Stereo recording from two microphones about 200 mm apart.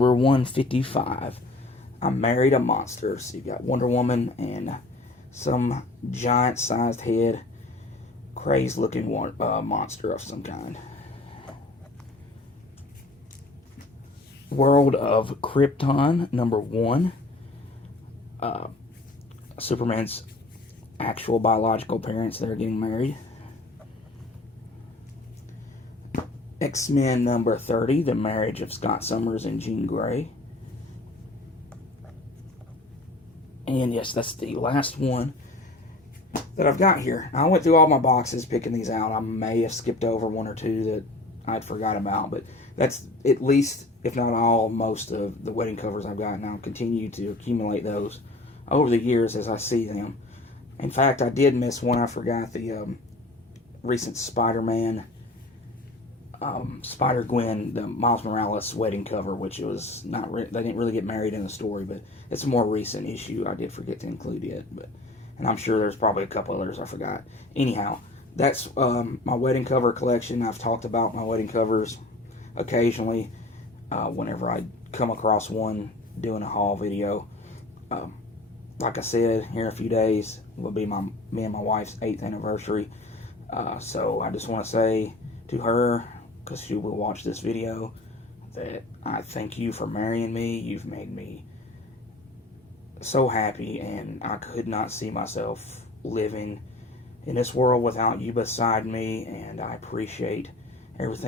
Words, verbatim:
one fifty-five. I married a monster. So you got Wonder Woman and some giant-sized head, crazed-looking uh, monster of some kind. World of Krypton, number one. Uh, Superman's actual biological parents that are getting married. X-Men number thirty, the marriage of Scott Summers and Jean Grey. And yes, that's the last one that I've got here. I went through all my boxes picking these out. I may have skipped over one or two that I'd forgot about, but that's at least, if not all, most of the wedding covers I've got, and I'll continue to accumulate those over the years as I see them. In fact, I did miss one. I forgot the um, recent Spider-Man Um, Spider-Gwen, the Miles Morales wedding cover, which was not, re they didn't really get married in the story, but it's a more recent issue. I did forget to include it, but, and I'm sure there's probably a couple others I forgot. Anyhow, that's um, my wedding cover collection. I've talked about my wedding covers occasionally uh, whenever I come across one doing a haul video. Um, like I said, here in a few days will be my me and my wife's eighth anniversary. Uh, so I just want to say to her, because she will watch this video, that I thank you for marrying me. You've made me so happy, and I could not see myself living in this world without you beside me, and I appreciate everything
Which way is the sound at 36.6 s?
35° left (ahead or behind).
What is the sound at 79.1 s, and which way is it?
Speech, 35° left (ahead or behind).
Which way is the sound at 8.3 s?
35° left (ahead or behind).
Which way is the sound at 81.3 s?
35° left (ahead or behind).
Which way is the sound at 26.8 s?
35° left (ahead or behind).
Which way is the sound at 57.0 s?
30° left (ahead or behind).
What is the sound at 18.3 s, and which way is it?
Speech, 30° left (ahead or behind).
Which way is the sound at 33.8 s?
25° left (ahead or behind).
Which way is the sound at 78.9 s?
10° left (ahead or behind).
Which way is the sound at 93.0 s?
30° left (ahead or behind).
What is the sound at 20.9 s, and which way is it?
Speech, 30° left (ahead or behind).